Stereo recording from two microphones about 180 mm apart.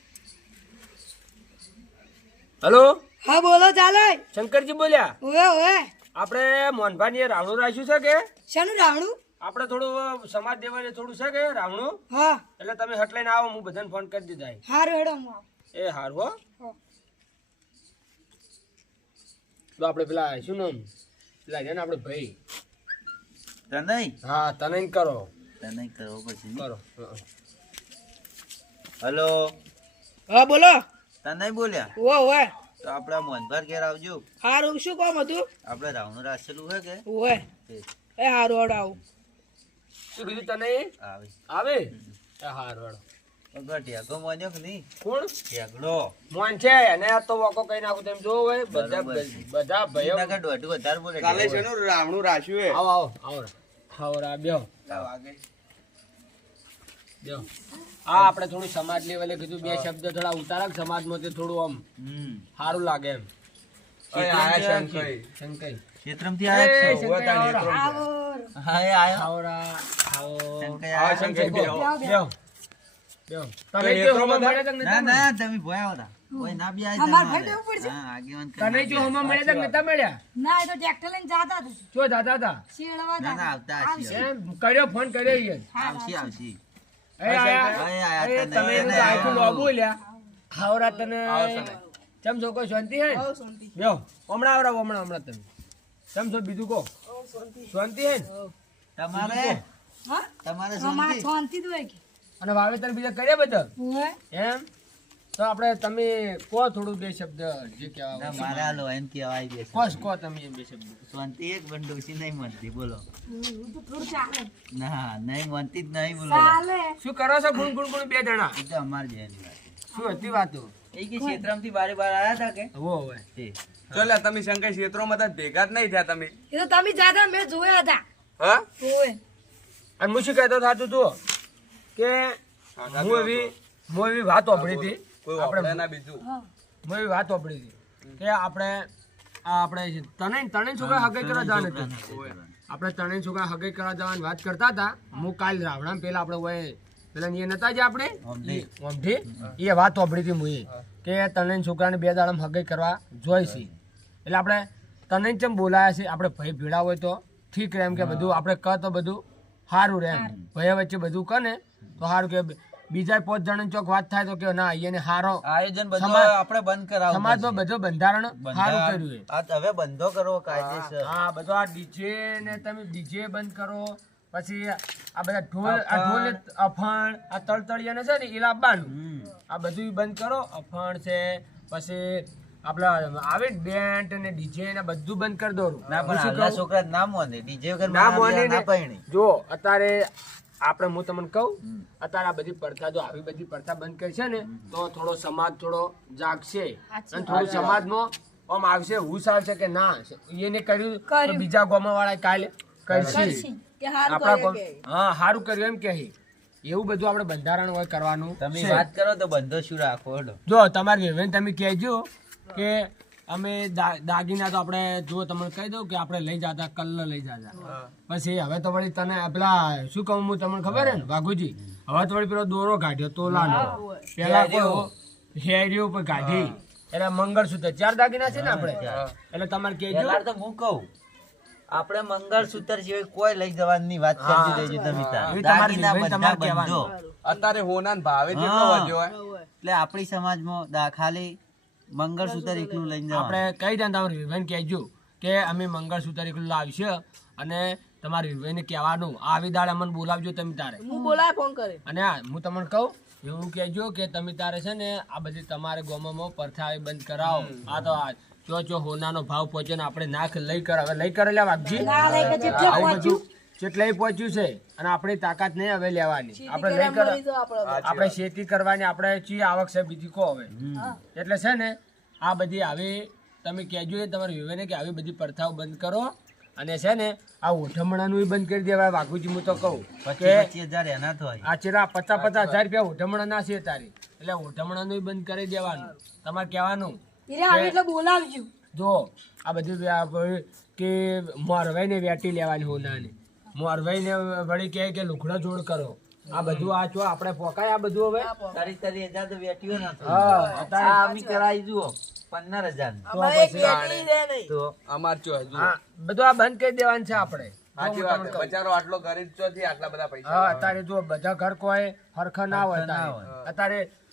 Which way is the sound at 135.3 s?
10° left (ahead or behind).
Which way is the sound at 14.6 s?
65° right (ahead or behind).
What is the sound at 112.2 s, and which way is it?
Speech, 15° right (ahead or behind).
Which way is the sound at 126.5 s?
45° right (ahead or behind).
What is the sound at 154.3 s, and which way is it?
A man's voice, 5° left (ahead or behind).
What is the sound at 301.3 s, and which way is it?
A man's voice, 10° right (ahead or behind).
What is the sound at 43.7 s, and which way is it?
Speech, 5° right (ahead or behind).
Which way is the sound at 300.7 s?
10° right (ahead or behind).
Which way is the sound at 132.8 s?
30° left (ahead or behind).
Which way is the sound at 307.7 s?
15° left (ahead or behind).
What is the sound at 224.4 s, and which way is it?
A man's voice, 20° right (ahead or behind).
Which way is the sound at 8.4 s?
65° right (ahead or behind).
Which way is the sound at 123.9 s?
20° left (ahead or behind).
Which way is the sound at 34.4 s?
45° right (ahead or behind).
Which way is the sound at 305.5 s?
10° left (ahead or behind).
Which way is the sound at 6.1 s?
Centre (ahead or behind).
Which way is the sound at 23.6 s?
15° right (ahead or behind).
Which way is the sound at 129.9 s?
Centre (ahead or behind).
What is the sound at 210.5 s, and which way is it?
A man's voice, centre (ahead or behind).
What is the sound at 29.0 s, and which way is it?
Speech, 15° right (ahead or behind).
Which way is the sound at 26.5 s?
Centre (ahead or behind).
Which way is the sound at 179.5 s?
Centre (ahead or behind).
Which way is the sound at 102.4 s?
25° left (ahead or behind).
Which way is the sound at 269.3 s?
Centre (ahead or behind).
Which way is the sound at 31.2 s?
15° right (ahead or behind).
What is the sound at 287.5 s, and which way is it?
A man's voice, 5° right (ahead or behind).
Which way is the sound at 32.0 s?
40° right (ahead or behind).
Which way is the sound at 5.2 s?
50° right (ahead or behind).